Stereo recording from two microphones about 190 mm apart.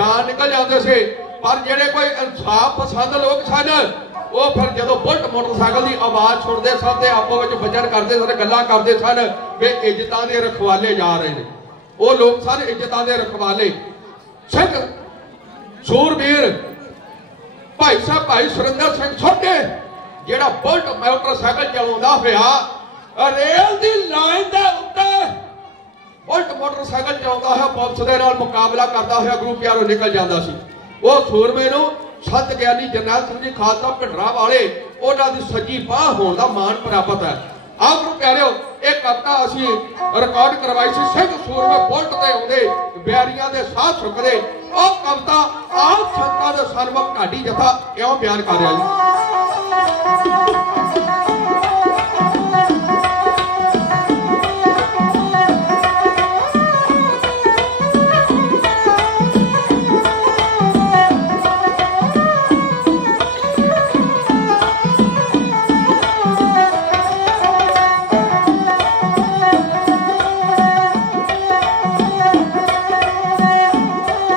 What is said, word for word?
निकल जाते थे। पर जेडे कोई इंसाफ पसंद लोग सन वो फिर जो बुलट मोटरसाइकिल की आवाज सुनते सन तो आपो में भजन करते सन, गल्लां करते सन कि इज्जतां दे रखवाले जा रहे हैं। वो लोग सन इज्जतां दे रखवाले। सिख सूरवीर भाई साहब भाई सुरिंदर सिंह सोढे जेड़ा बुलट मोटरसाइकिल चलाउंदा होया रेल दी लाइन दे उत्ते बुलट मोटरसाइकिल चलाउंदा है पुलिस दे नाल मुकाबला करदा होया गुरु प्यारों निकल जांदा सी। वो सूरमे नूं संत ज्ञानी जरनैल सिंह जी खालसा भिंडरा वाले उन्हां दी सजी बाह होण दा मान प्राप्त है। आओ गुरु प्यारों एक कविता असीं रिकॉर्ड करवाई सी सिख सूरमे बुलट ते आउंदे बैरियां दे साह सुकदे। वो कविता आप संतां दे सन्मुख ढाडी जथा इउं बयान कर रहा जी।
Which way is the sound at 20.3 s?
45° right (ahead or behind).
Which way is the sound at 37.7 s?
40° right (ahead or behind).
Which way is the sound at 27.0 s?
40° right (ahead or behind).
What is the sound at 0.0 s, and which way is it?
A man's voice, 40° right (ahead or behind).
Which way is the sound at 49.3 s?
40° right (ahead or behind).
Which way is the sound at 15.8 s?
45° right (ahead or behind).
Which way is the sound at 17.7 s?
40° right (ahead or behind).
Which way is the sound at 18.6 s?
40° right (ahead or behind).